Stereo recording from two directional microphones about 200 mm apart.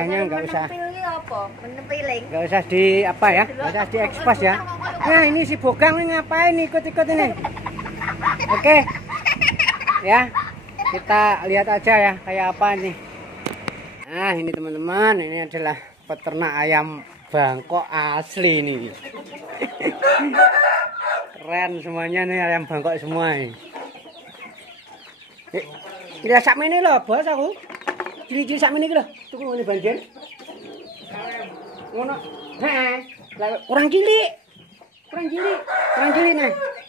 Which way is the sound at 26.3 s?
15° right (ahead or behind).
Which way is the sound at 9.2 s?
50° left (ahead or behind).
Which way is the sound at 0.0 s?
15° right (ahead or behind).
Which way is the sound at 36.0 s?
20° right (ahead or behind).